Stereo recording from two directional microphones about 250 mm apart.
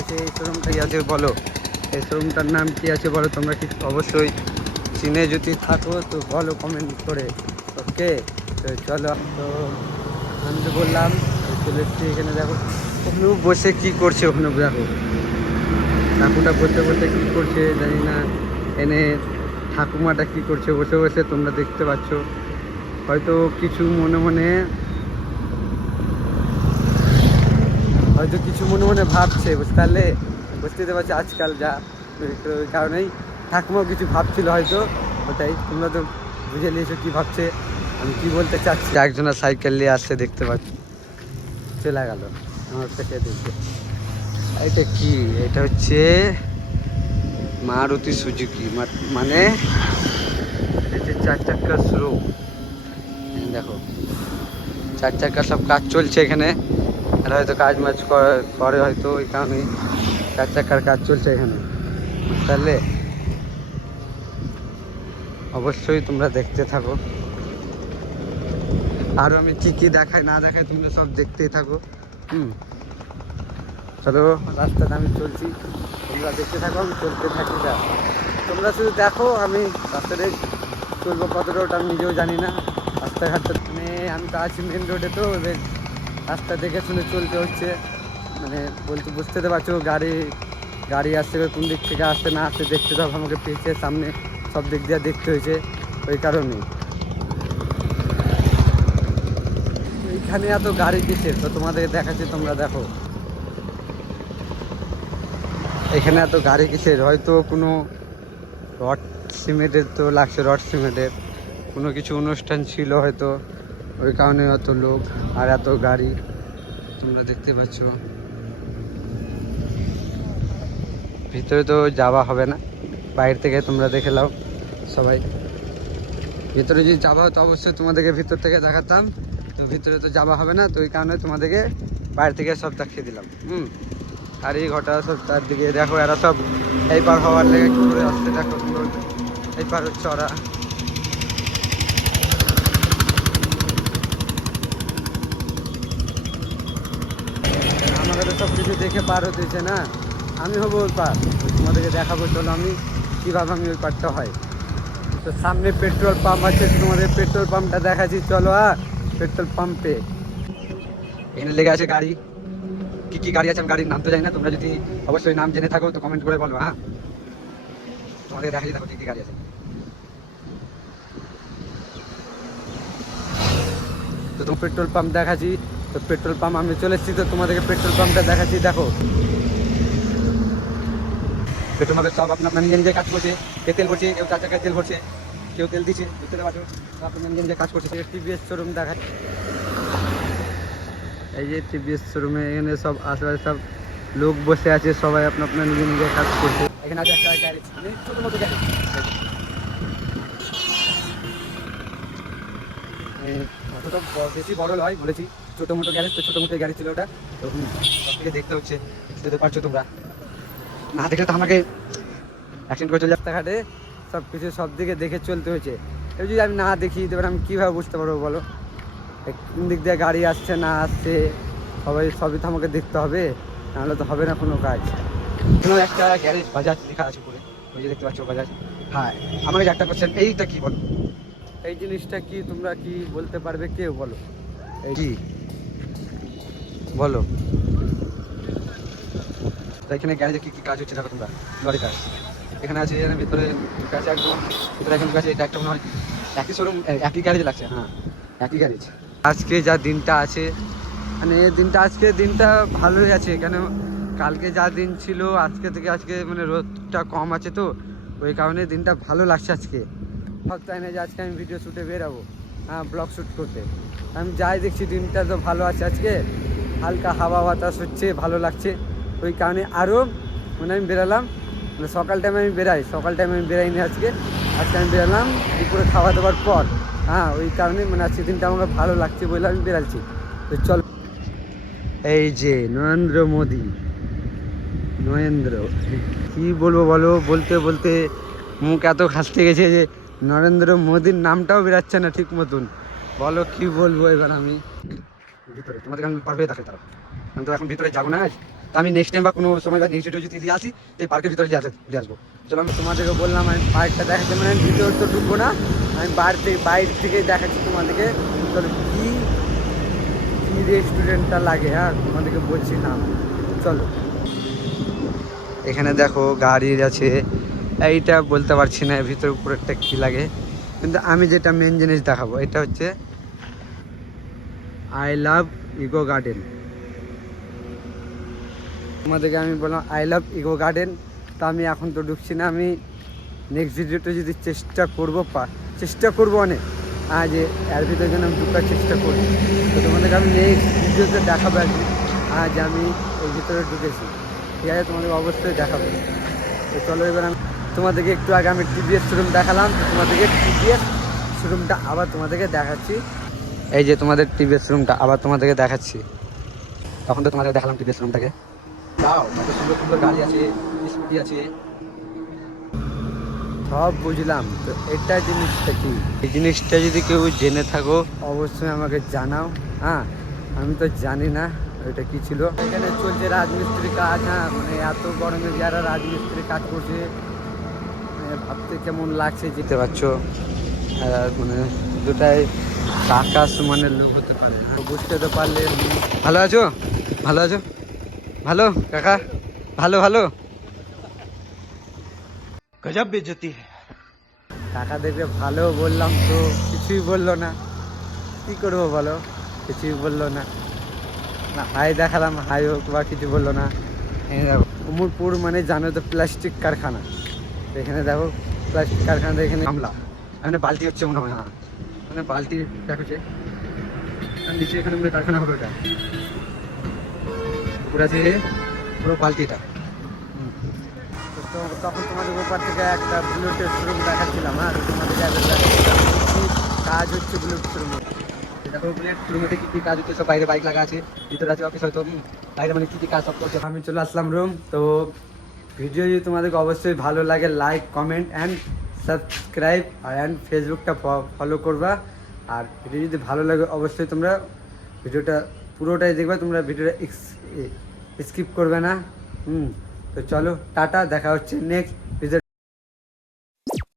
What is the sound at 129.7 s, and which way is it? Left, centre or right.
Speech, centre.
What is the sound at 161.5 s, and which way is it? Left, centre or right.
A man's voice, centre.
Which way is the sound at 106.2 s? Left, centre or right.
Centre.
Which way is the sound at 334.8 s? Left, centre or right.
Centre.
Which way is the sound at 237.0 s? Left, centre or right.
Centre.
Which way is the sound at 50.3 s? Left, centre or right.
Centre.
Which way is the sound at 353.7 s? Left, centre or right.
Centre.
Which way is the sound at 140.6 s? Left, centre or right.
Right.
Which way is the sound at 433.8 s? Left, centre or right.
Centre.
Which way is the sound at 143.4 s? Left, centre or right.
Centre.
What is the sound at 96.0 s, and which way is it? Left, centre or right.
Speech, centre.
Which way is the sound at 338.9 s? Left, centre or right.
Left.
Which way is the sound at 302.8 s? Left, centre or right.
Right.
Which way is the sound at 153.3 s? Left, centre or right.
Centre.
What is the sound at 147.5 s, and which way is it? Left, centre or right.
Vehicle, left.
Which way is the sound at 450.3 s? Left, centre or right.
Centre.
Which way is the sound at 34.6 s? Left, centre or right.
Left.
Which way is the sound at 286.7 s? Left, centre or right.
Centre.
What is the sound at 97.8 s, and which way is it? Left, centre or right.
Vehicle, centre.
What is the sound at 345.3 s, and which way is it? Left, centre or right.
Speech, left.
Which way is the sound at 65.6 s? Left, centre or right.
Centre.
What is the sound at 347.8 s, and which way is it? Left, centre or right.
Speech, centre.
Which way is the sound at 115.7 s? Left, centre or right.
Right.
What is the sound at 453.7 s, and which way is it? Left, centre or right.
Plop, centre.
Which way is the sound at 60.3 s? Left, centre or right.
Centre.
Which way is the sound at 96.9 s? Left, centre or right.
Right.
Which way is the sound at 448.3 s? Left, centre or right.
Centre.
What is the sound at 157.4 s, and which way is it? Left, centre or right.
Speech, centre.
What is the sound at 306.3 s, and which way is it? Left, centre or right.
Speech, right.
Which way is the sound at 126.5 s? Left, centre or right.
Centre.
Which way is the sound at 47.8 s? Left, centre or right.
Centre.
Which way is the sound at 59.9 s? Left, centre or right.
Right.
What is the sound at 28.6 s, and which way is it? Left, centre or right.
Speech, left.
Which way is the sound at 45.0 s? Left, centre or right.
Centre.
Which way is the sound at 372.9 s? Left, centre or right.
Left.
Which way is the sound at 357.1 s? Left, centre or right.
Centre.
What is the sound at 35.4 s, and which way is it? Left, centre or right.
Speech, centre.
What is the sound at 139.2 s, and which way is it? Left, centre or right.
Music, right.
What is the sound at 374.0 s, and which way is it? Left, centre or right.
Speech, centre.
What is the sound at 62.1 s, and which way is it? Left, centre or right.
Speech, right.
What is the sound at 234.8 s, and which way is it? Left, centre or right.
Speech, centre.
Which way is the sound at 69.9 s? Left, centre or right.
Right.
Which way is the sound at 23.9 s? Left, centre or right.
Centre.